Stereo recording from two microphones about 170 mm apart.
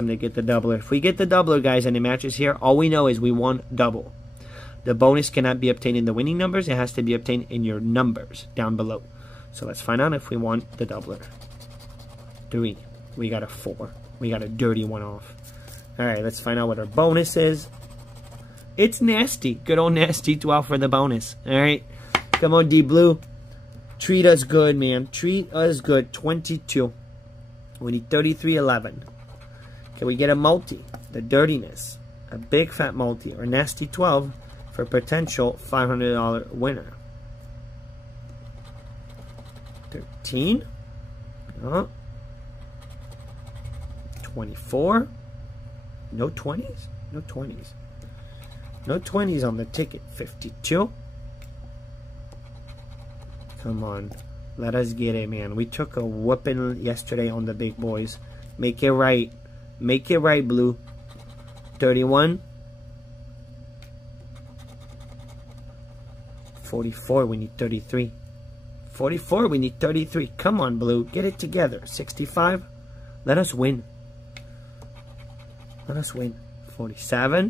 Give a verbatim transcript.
to get the doubler. If we get the doubler, guys, and it matches here, all we know is we won double. The bonus cannot be obtained in the winning numbers. It has to be obtained in your numbers down below. So let's find out if we want the doubler. Three. We got a four. We got a dirty one off. Alright, let's find out what our bonus is. It's nasty. Good old nasty twelve for the bonus. Alright. Come on, Deep Blue. Treat us good, man. Treat us good. twenty-two. We need thirty-three eleven. Can we get a multi? The dirtiness. A big fat multi. Or nasty twelve for a potential five hundred dollar winner. thirteen. Oh. twenty-four. No twenties? No twenties. No twenties on the ticket. fifty-two. Come on. Let us get it, man. We took a whooping yesterday on the big boys. Make it right. Make it right, Blue. thirty-one. forty-four. We need thirty-three. forty-four. We need thirty-three. Come on, Blue. Get it together. sixty-five. Let us win. Let us win. forty-seven.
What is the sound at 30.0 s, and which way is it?
Speech, 20° left (ahead or behind).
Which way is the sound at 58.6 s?
15° left (ahead or behind).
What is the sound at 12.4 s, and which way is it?
Speech, 10° left (ahead or behind).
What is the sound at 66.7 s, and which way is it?
Speech, 15° left (ahead or behind).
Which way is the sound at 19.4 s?
Centre (ahead or behind).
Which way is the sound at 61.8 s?
15° left (ahead or behind).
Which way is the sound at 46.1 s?
20° left (ahead or behind).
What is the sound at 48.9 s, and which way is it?
Speech, 20° left (ahead or behind).